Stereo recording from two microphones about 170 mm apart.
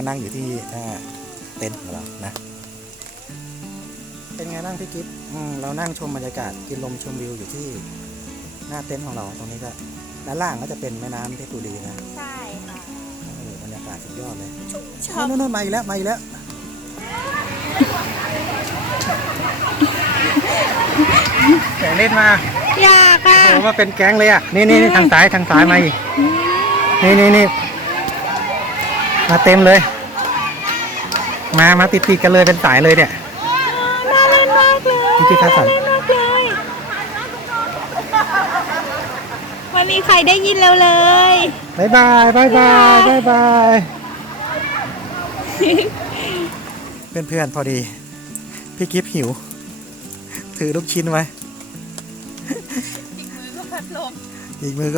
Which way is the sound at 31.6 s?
10° right (ahead or behind).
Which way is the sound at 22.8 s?
40° left (ahead or behind).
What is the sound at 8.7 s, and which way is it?
Speech, 10° right (ahead or behind).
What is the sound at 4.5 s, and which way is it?
Speech, 10° right (ahead or behind).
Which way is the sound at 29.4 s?
15° right (ahead or behind).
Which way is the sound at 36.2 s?
35° left (ahead or behind).